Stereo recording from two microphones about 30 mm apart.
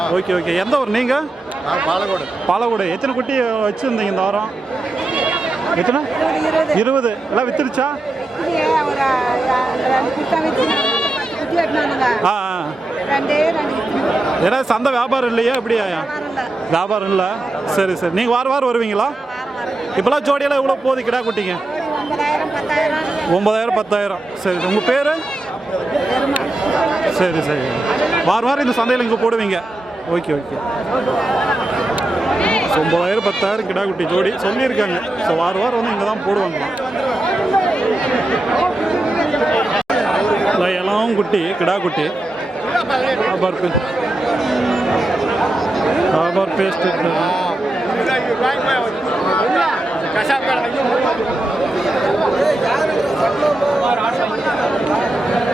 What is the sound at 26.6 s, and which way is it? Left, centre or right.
Speech, right.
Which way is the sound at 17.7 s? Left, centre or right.
Centre.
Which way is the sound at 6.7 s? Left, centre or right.
Right.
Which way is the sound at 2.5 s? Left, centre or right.
Right.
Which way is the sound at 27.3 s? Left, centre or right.
Right.